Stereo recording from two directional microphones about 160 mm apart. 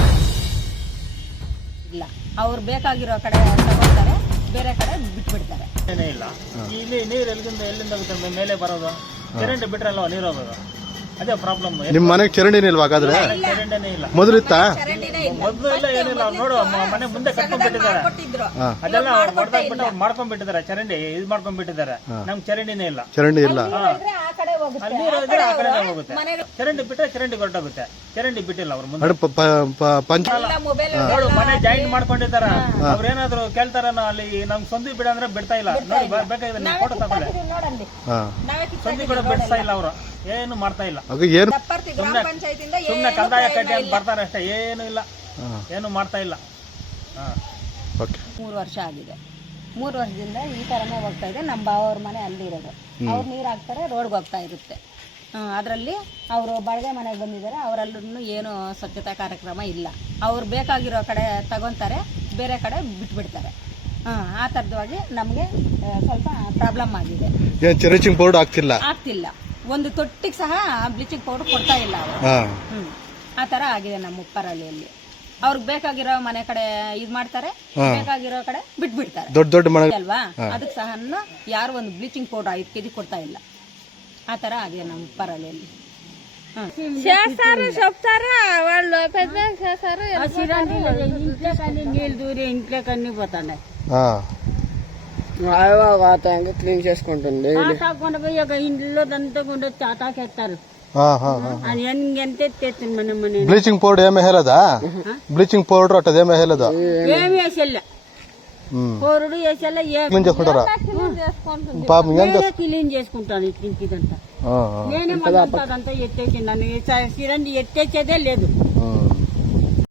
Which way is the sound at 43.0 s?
20° right (ahead or behind).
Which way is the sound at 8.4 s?
20° right (ahead or behind).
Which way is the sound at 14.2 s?
Centre (ahead or behind).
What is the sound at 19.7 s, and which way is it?
A man's voice, 20° right (ahead or behind).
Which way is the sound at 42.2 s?
40° right (ahead or behind).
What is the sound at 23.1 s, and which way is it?
Speech, 5° left (ahead or behind).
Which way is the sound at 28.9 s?
5° left (ahead or behind).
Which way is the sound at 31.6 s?
20° right (ahead or behind).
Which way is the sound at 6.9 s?
20° right (ahead or behind).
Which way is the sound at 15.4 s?
25° right (ahead or behind).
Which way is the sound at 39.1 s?
15° right (ahead or behind).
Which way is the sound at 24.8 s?
20° right (ahead or behind).